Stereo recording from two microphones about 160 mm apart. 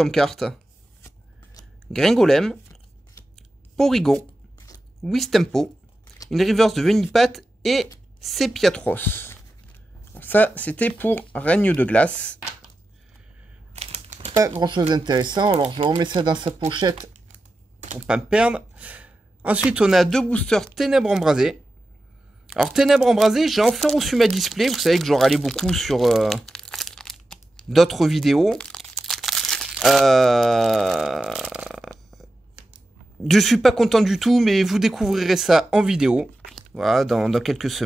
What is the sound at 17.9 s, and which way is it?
Speech, 5° right (ahead or behind).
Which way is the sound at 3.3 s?
Centre (ahead or behind).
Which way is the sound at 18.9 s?
10° right (ahead or behind).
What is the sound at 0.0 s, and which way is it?
Speech, centre (ahead or behind).